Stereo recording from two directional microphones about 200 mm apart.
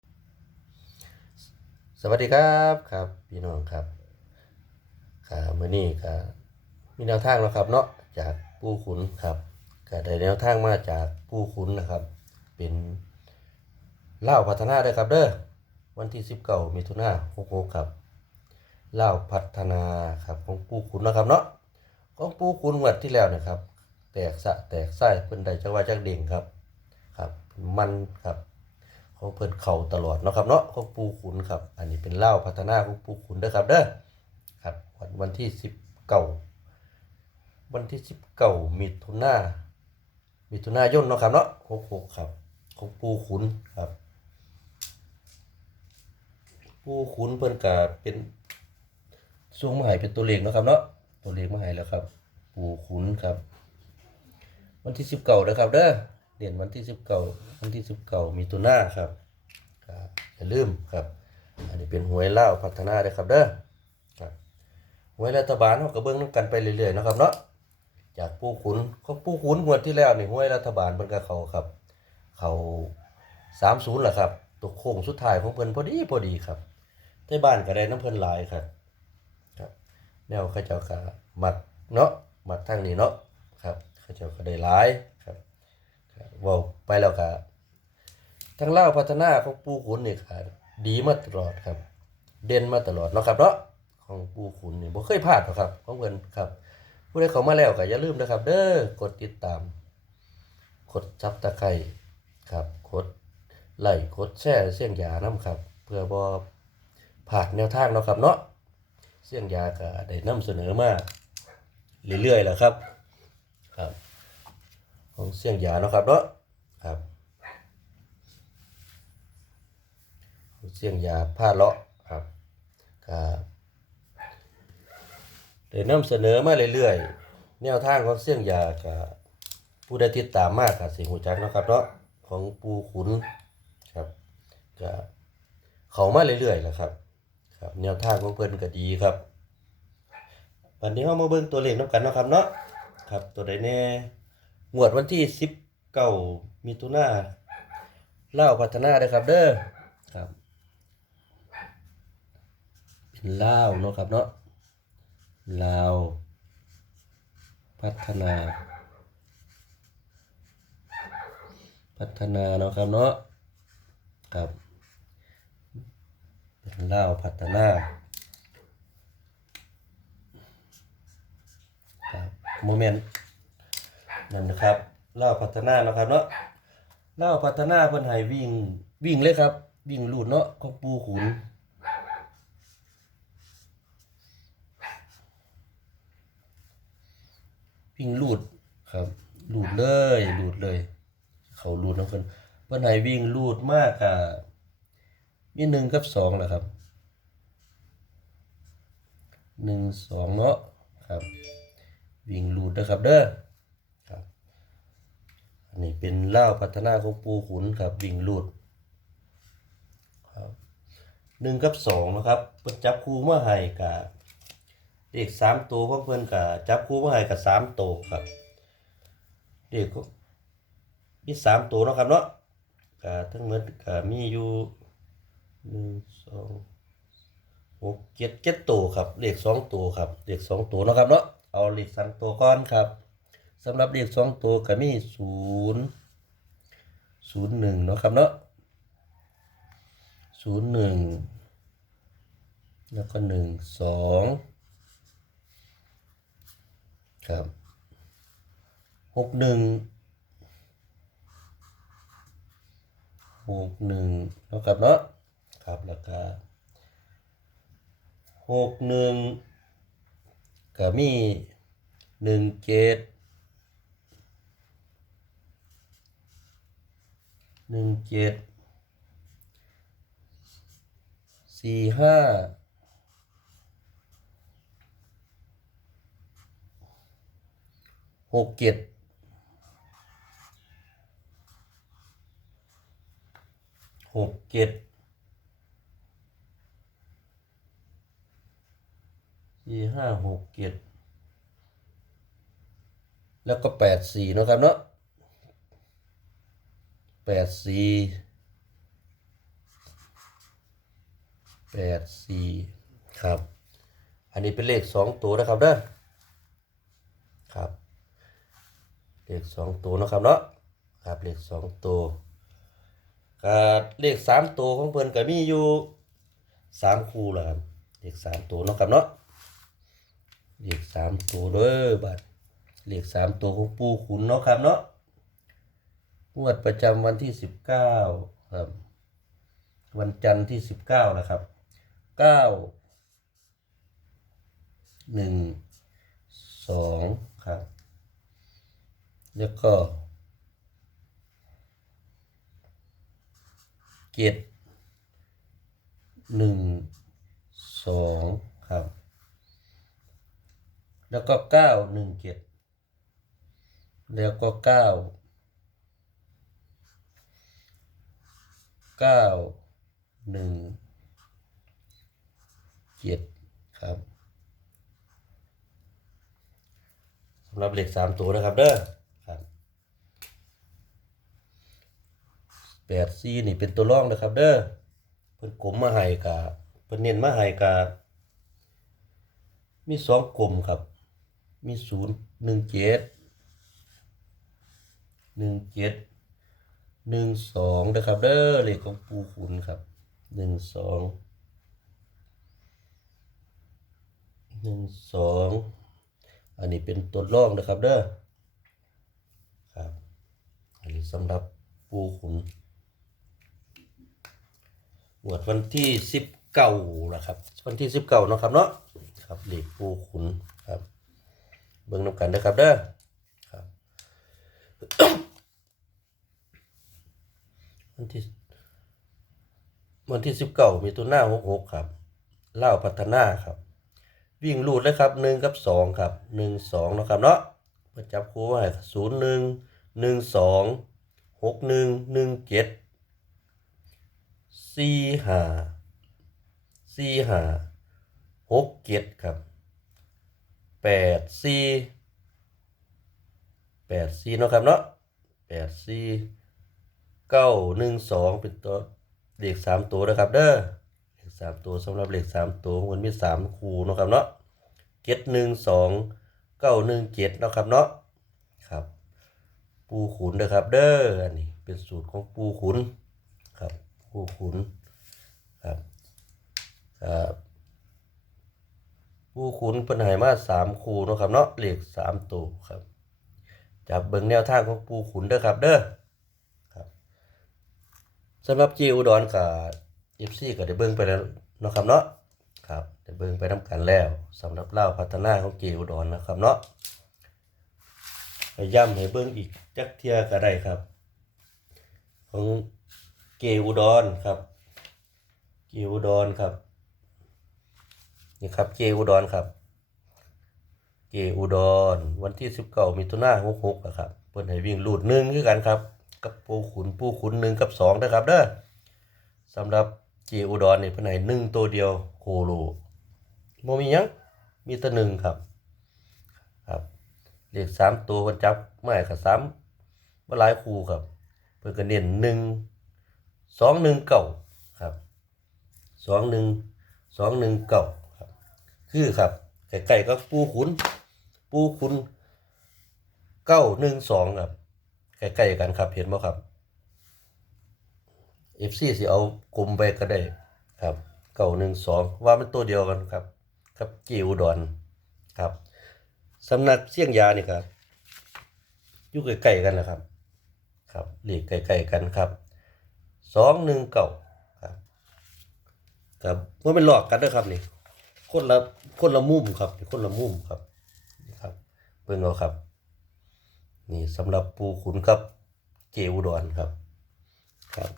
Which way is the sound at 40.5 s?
20° right (ahead or behind).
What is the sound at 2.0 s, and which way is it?
Speech, 20° right (ahead or behind).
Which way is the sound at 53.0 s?
50° right (ahead or behind).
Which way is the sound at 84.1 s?
25° right (ahead or behind).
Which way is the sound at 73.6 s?
20° right (ahead or behind).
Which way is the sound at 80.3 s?
20° right (ahead or behind).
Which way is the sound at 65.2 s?
25° right (ahead or behind).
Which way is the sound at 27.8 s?
20° right (ahead or behind).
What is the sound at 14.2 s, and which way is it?
Speech, 20° right (ahead or behind).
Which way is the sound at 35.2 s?
20° right (ahead or behind).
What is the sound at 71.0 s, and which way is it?
Speech, 20° right (ahead or behind).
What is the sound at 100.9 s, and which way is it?
Speech, 20° right (ahead or behind).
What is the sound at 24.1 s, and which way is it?
Speech, 20° right (ahead or behind).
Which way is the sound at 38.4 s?
20° right (ahead or behind).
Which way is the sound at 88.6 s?
25° right (ahead or behind).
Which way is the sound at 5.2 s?
20° right (ahead or behind).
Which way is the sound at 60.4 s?
20° right (ahead or behind).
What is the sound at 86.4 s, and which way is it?
Speech, 20° right (ahead or behind).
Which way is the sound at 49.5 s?
50° right (ahead or behind).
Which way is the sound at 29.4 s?
20° right (ahead or behind).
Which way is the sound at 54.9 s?
50° right (ahead or behind).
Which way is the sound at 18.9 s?
20° right (ahead or behind).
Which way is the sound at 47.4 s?
25° right (ahead or behind).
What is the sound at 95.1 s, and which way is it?
Speech, 20° right (ahead or behind).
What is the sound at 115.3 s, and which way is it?
Speech, 20° right (ahead or behind).